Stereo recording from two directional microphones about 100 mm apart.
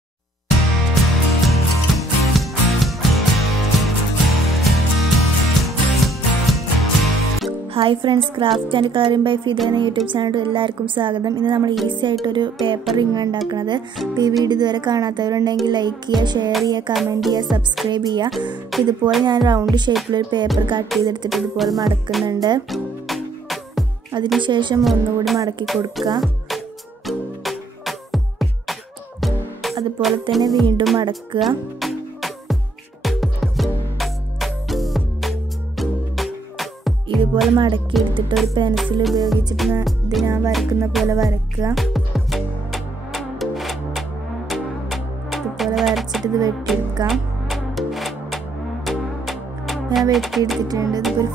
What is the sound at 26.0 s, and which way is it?
Music, centre (ahead or behind).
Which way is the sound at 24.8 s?
Centre (ahead or behind).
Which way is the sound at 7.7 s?
60° right (ahead or behind).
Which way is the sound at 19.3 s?
45° right (ahead or behind).